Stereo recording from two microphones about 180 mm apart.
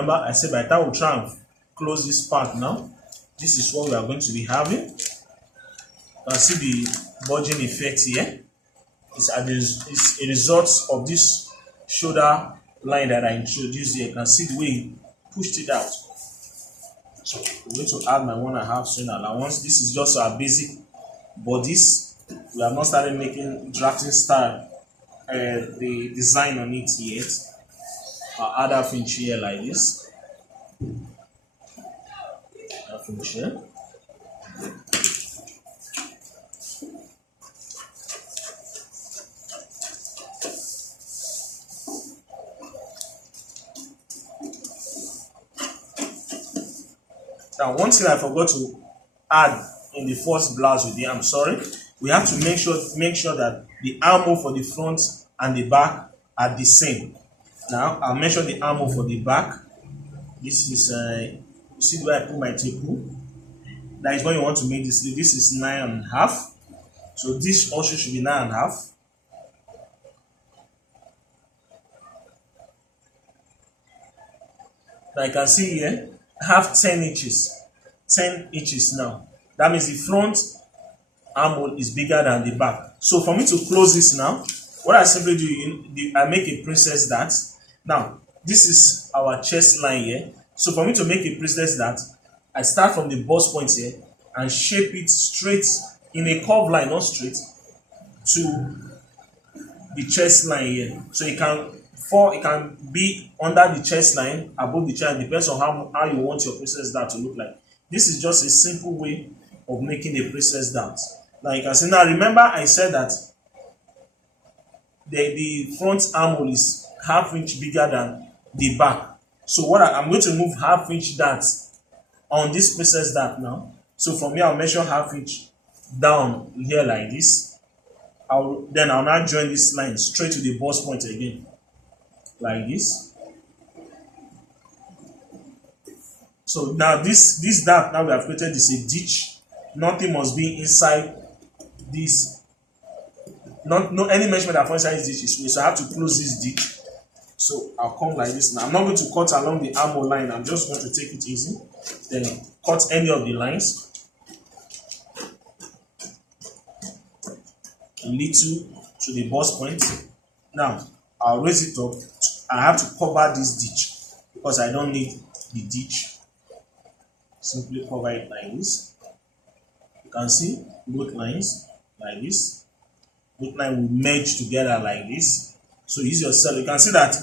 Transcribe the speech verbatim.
Remember, I said by the time we try and close this part now, this is what we are going to be having. You can see the budging effect here. It's, it's a result of this shoulder line that I introduced here. You can see the way he pushed it out. So I'm going to add my one and a half strain allowance. This is just our basic bodies. We have not started making drafting style, uh, the design on it yet. I'll add half inch here like this. Half inch here. Now, one thing I forgot to add in the first blouse with you, I'm sorry, we have to make sure make sure that the armhole for the front and the back are the same. Now, I'll measure the armhole for the back. This is, uh, you see the way I put my tape rule? That is when you want to make this. This is nine and a half. So this also should be nine and a half. Now you can see here, I have ten inches. ten inches now. That means the front armhole is bigger than the back. So for me to close this now, what I simply do, I make a princess dart. Now, this is our chest line here. So for me to make a princess dart, I start from the bust point here and shape it straight in a curved line, not straight, to the chest line here. So it can fall, it can be under the chest line, above the chest, depends on how, how you want your princess dart to look like. This is just a simple way of making a princess dart. Now you can see, now remember I said that the, the front armhole is half inch bigger than the back. So what I, I'm going to move half inch dart on this princess dart now. So from here I'll measure half inch down here like this. I'll, then I'll now join this line straight to the bust point again, like this. So now this this dart now we have created is a ditch. Nothing must be inside this. Not no any measurement that falls inside this ditch is waste. So I have to close this ditch. So I'll come like this now. I'm not going to cut along the armhole line. I'm just going to take it easy. Then cut any of the lines. A little to the bust point. Now I'll raise it up. I have to cover this ditch because I don't need the ditch. Simply cover it like this. You can see both lines like this. Both lines will merge together like this. So use your cell. You can see that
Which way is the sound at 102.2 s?
15° right (ahead or behind).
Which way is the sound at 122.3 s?
15° right (ahead or behind).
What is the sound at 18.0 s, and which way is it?
Speech, 10° right (ahead or behind).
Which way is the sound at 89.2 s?
10° right (ahead or behind).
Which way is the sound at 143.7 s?
15° right (ahead or behind).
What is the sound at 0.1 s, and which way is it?
Speech, 10° right (ahead or behind).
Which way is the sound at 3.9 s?
10° right (ahead or behind).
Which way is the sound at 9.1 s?
5° right (ahead or behind).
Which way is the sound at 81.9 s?
10° right (ahead or behind).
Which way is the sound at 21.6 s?
15° right (ahead or behind).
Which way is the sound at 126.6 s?
10° right (ahead or behind).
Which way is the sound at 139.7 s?
15° right (ahead or behind).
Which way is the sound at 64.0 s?
10° right (ahead or behind).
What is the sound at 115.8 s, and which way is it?
A man's voice, 10° right (ahead or behind).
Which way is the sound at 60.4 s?
10° right (ahead or behind).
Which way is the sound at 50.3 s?
5° right (ahead or behind).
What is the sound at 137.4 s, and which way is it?
A man's voice, 15° right (ahead or behind).